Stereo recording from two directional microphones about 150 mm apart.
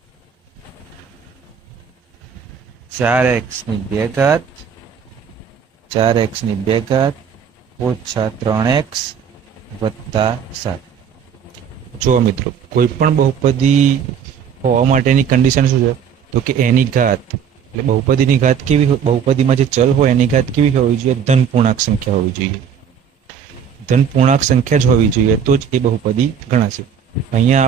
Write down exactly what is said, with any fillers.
ચાર એક્સ ની બે ઘાત, ચાર એક્સ ની બે ઘાત ઓછા ત્રણ એક્સ વત્તા સાત. જો મિત્રો કોઈ પણ બહુપદી હોવા માટેની કન્ડિશન શું છે? તો કે એની ઘાત એટલે બહુપદીની ઘાત કેવી હોય? બહુપદીમાં જે ચલ હોય એની ઘાત કેવી હોવી જોઈએ? ધન પૂર્ણાંક સંખ્યા હોવી જોઈએ. ધન પૂર્ણાંક સંખ્યા જ હોવી જોઈએ તો જ એ બહુપદી ગણાશે. અહીંયા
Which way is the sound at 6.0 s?
35° right (ahead or behind).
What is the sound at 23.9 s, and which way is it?
Speech, 55° right (ahead or behind).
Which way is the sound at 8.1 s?
25° right (ahead or behind).